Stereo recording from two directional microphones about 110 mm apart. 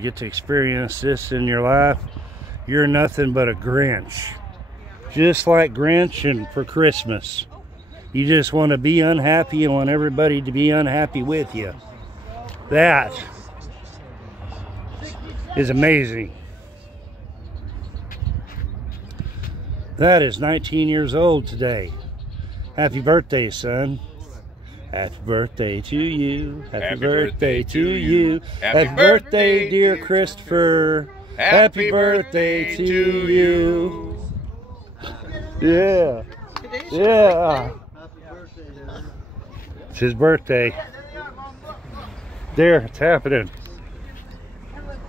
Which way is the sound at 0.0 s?
25° right (ahead or behind).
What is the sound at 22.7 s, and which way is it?
Speech, 40° right (ahead or behind).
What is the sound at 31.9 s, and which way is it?
Speech, 50° right (ahead or behind).